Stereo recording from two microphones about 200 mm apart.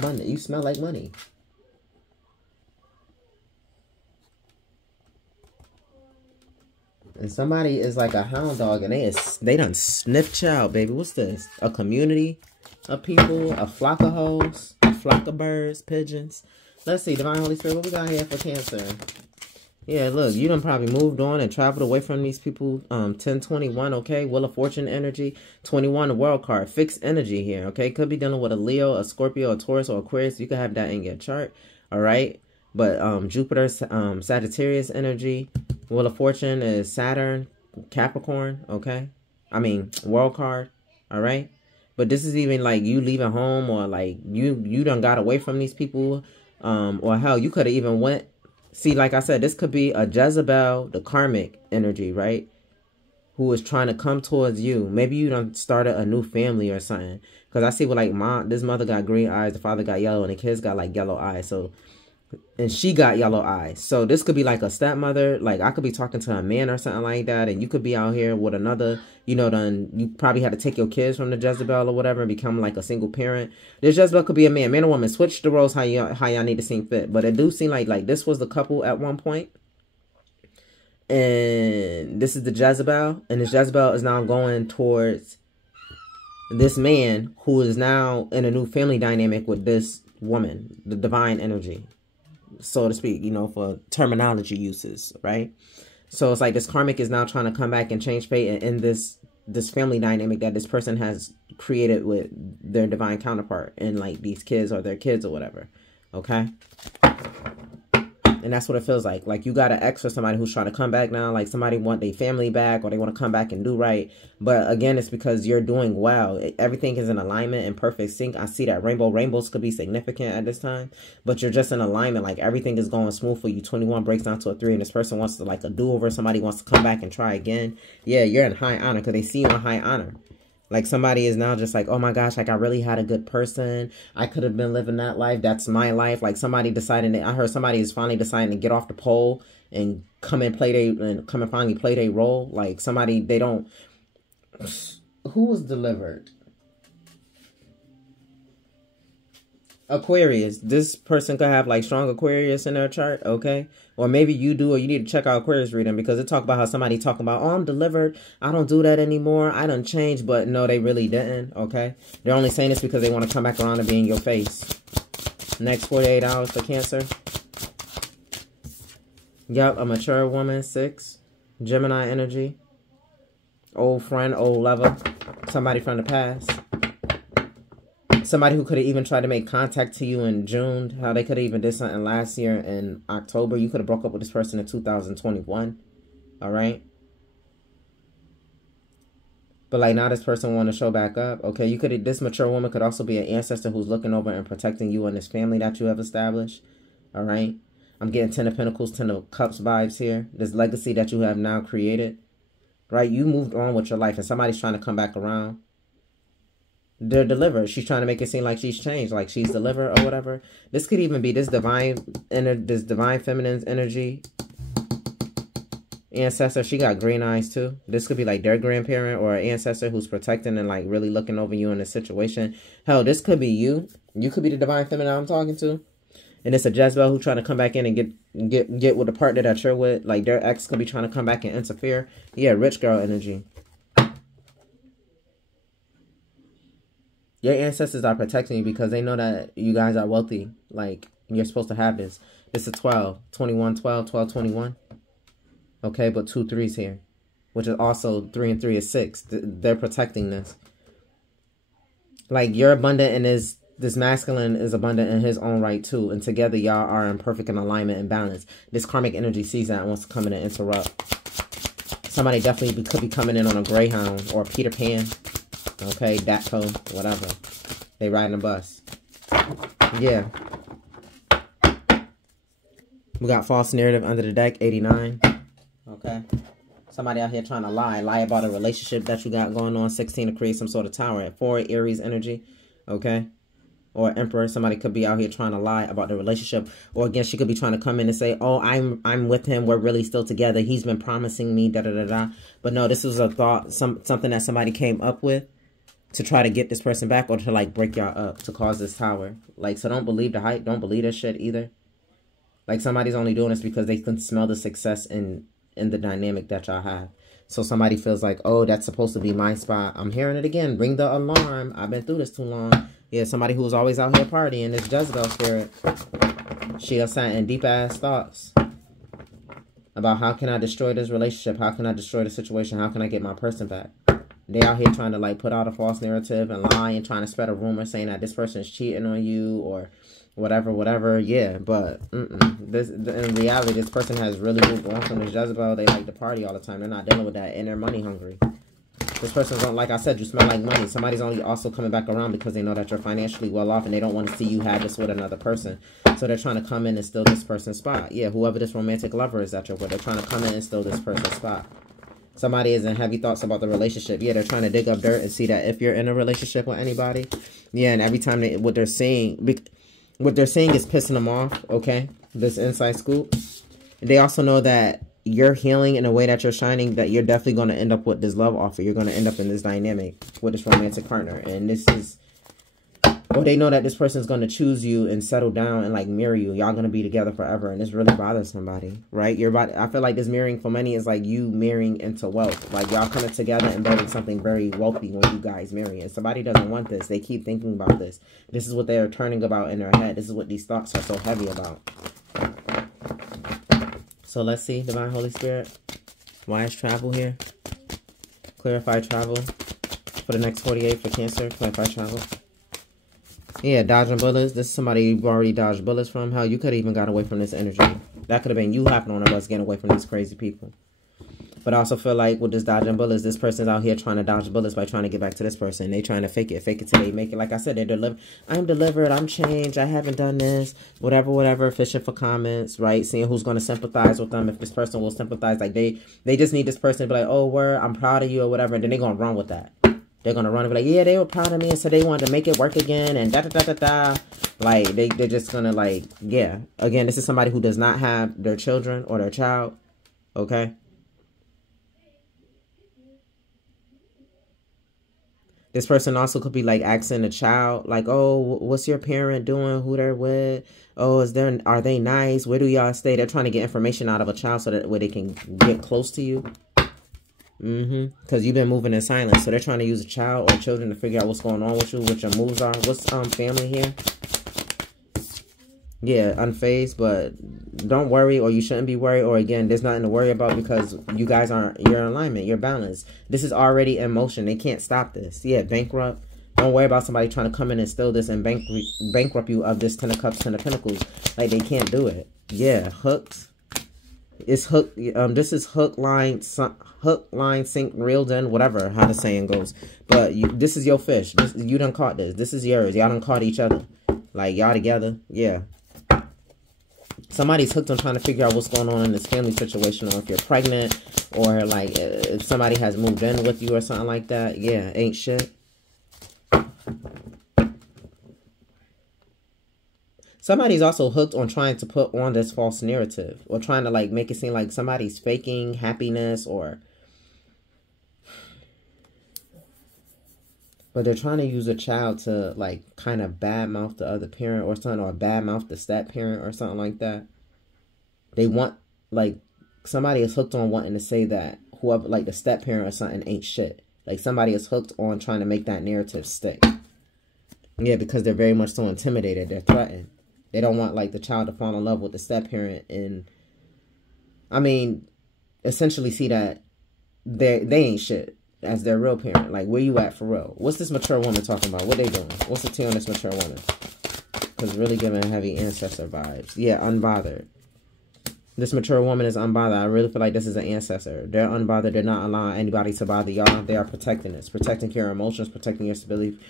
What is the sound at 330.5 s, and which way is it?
Speech, 25° left (ahead or behind).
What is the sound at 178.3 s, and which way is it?
Speech, 25° left (ahead or behind).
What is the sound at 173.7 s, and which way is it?
Speech, 30° left (ahead or behind).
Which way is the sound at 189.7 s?
25° left (ahead or behind).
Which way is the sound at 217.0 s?
25° left (ahead or behind).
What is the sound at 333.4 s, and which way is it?
Speech, 25° left (ahead or behind).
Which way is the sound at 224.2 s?
25° left (ahead or behind).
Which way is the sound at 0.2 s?
30° left (ahead or behind).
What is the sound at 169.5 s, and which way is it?
Speech, 30° left (ahead or behind).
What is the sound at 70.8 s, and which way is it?
Speech, 25° left (ahead or behind).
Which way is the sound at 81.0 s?
30° left (ahead or behind).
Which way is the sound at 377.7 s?
30° left (ahead or behind).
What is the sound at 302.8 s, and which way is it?
Speech, 30° left (ahead or behind).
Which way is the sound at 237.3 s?
25° left (ahead or behind).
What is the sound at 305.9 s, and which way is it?
Speech, 30° left (ahead or behind).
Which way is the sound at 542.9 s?
30° left (ahead or behind).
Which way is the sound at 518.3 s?
25° left (ahead or behind).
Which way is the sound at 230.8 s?
25° left (ahead or behind).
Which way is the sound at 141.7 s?
25° left (ahead or behind).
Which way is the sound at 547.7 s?
35° left (ahead or behind).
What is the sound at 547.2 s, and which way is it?
Speech, 45° left (ahead or behind).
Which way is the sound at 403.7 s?
35° left (ahead or behind).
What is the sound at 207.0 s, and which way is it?
Speech, 25° left (ahead or behind).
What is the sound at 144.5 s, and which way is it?
Dog, 25° left (ahead or behind).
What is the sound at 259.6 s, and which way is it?
Speech, 25° left (ahead or behind).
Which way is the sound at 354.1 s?
35° left (ahead or behind).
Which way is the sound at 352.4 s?
30° left (ahead or behind).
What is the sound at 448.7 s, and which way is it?
Speech, 30° left (ahead or behind).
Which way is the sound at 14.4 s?
35° left (ahead or behind).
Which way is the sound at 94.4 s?
35° left (ahead or behind).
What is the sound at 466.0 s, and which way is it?
Speech, 35° left (ahead or behind).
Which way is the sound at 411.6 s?
30° left (ahead or behind).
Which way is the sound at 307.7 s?
30° left (ahead or behind).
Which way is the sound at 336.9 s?
30° left (ahead or behind).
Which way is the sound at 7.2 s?
25° left (ahead or behind).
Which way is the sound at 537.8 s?
35° left (ahead or behind).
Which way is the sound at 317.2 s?
25° left (ahead or behind).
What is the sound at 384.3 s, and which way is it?
Speech, 35° left (ahead or behind).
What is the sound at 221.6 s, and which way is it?
Speech, 25° left (ahead or behind).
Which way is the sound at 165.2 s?
30° left (ahead or behind).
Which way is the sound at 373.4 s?
30° left (ahead or behind).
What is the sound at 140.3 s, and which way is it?
Speech, 25° left (ahead or behind).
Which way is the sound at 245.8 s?
20° left (ahead or behind).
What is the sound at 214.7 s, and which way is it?
Music, 10° right (ahead or behind).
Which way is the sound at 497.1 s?
30° left (ahead or behind).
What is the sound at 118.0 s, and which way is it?
Speech, 30° left (ahead or behind).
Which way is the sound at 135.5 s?
30° left (ahead or behind).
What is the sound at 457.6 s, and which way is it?
Speech, 30° left (ahead or behind).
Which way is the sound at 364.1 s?
35° left (ahead or behind).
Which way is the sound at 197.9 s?
25° left (ahead or behind).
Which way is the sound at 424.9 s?
25° left (ahead or behind).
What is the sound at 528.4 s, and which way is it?
Speech, 25° left (ahead or behind).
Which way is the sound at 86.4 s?
30° left (ahead or behind).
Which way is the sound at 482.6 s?
30° left (ahead or behind).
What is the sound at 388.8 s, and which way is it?
Speech, 25° left (ahead or behind).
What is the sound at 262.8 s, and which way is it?
Speech, 20° left (ahead or behind).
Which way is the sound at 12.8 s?
30° left (ahead or behind).